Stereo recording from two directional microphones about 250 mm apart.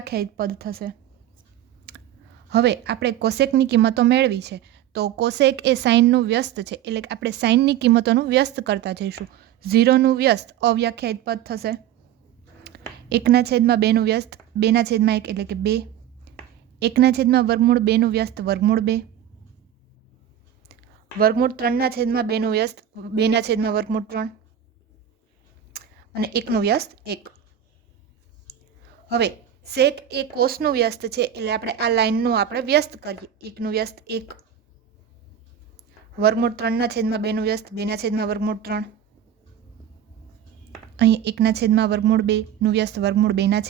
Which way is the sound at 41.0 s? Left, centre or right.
Right.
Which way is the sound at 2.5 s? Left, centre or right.
Right.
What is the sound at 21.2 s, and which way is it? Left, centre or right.
Speech, right.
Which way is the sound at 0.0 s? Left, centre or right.
Right.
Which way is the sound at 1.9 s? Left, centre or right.
Right.